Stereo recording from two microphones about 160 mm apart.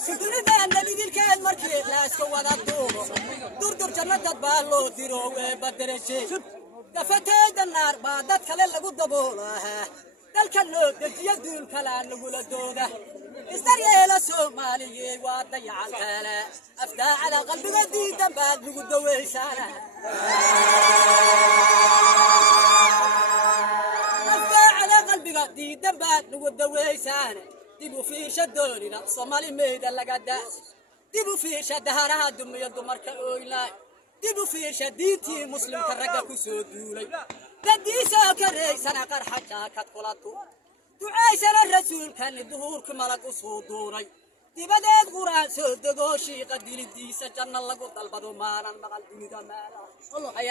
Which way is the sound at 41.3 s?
15° left (ahead or behind).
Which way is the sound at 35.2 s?
15° left (ahead or behind).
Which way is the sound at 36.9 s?
5° left (ahead or behind).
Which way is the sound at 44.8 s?
15° left (ahead or behind).